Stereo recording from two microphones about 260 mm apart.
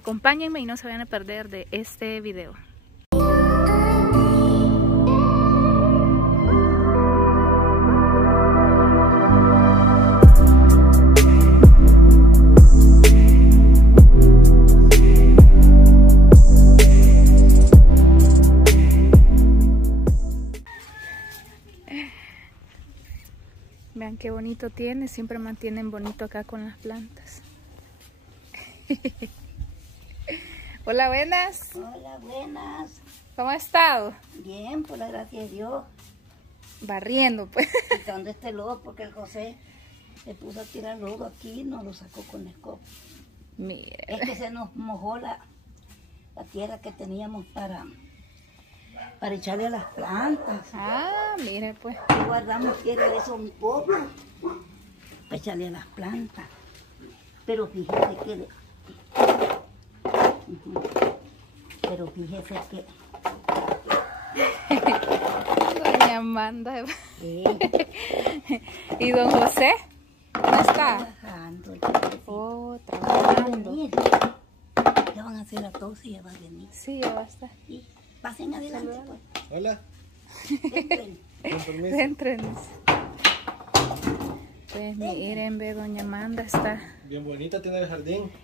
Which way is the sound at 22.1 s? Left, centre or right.
Centre.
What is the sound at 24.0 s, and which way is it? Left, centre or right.
Speech, centre.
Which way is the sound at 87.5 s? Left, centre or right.
Right.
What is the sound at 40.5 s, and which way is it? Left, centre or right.
Speech, centre.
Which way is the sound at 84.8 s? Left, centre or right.
Centre.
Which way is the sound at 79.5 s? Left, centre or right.
Right.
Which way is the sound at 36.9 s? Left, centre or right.
Centre.